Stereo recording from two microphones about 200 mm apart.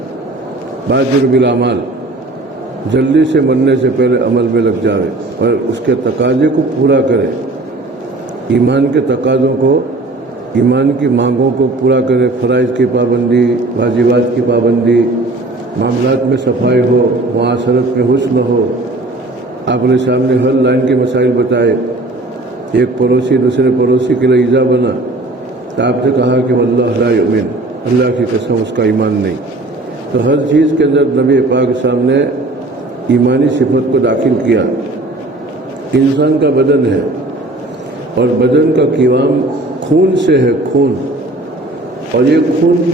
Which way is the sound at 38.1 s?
55° right (ahead or behind).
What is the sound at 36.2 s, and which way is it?
A man's voice, 60° right (ahead or behind).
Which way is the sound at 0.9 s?
60° right (ahead or behind).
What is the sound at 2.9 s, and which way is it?
A man's voice, 60° right (ahead or behind).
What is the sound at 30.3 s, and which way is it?
A man's voice, 65° right (ahead or behind).